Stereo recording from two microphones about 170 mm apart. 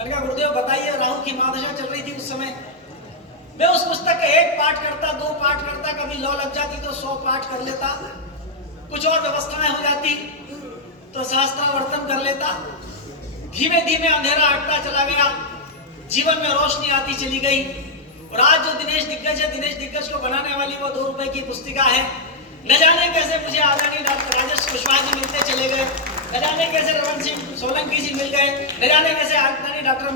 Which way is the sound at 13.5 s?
40° left (ahead or behind).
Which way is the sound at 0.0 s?
40° left (ahead or behind).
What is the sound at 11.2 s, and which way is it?
A man's voice, 40° left (ahead or behind).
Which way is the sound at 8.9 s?
35° left (ahead or behind).